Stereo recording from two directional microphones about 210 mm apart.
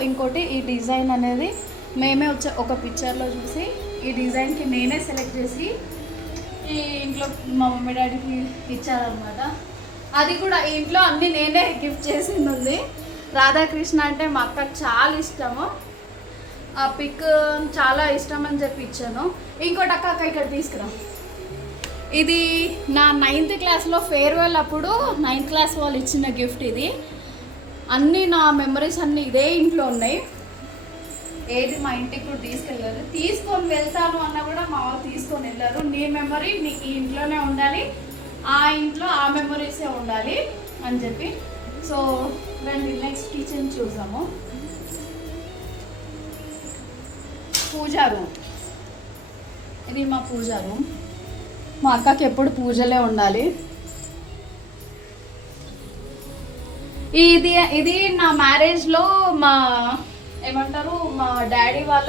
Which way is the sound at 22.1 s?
40° right (ahead or behind).